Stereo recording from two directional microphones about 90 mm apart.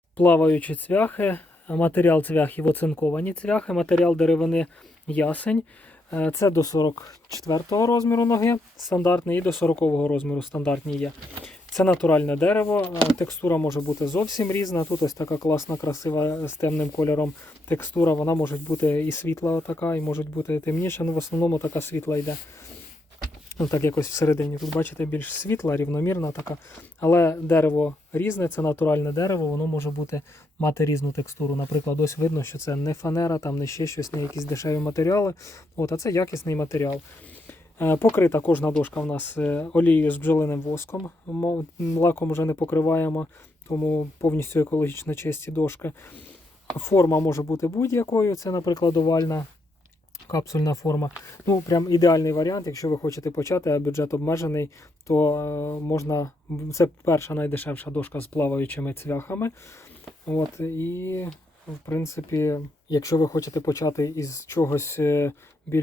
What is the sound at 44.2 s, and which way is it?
Speech, 25° left (ahead or behind).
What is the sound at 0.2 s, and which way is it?
Speech, 20° left (ahead or behind).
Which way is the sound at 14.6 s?
35° left (ahead or behind).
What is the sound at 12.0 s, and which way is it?
Speech, 20° left (ahead or behind).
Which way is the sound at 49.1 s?
40° left (ahead or behind).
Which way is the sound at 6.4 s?
40° left (ahead or behind).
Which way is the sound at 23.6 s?
35° left (ahead or behind).